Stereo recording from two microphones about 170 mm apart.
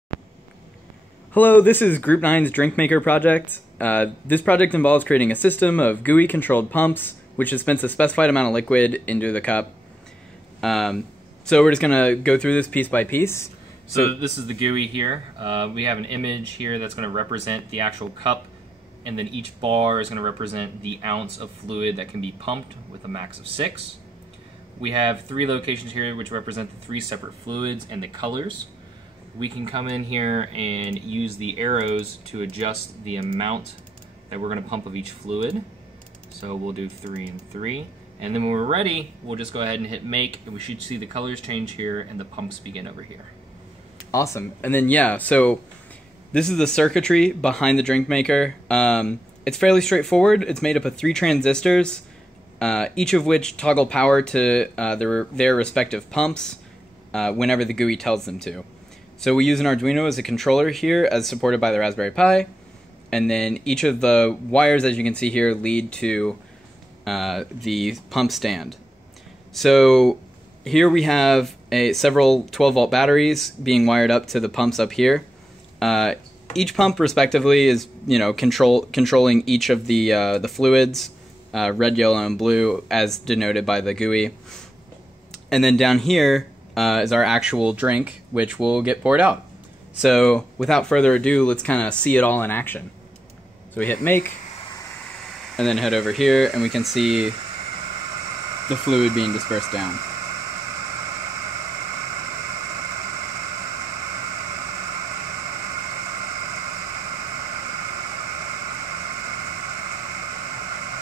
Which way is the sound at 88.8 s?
5° right (ahead or behind).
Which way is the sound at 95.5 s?
5° left (ahead or behind).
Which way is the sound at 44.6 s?
10° left (ahead or behind).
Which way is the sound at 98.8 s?
5° right (ahead or behind).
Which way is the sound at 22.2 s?
30° right (ahead or behind).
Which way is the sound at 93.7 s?
10° left (ahead or behind).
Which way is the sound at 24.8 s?
30° right (ahead or behind).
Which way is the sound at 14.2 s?
25° right (ahead or behind).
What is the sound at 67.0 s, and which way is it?
Speech, centre (ahead or behind).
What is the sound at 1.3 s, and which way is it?
Speech, 10° left (ahead or behind).